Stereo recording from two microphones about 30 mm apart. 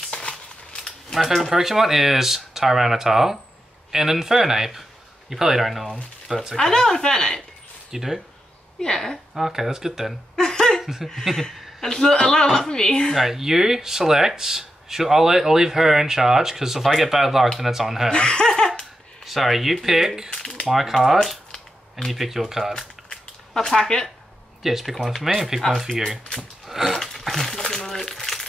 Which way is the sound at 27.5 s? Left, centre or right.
Centre.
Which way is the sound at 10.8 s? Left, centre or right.
Centre.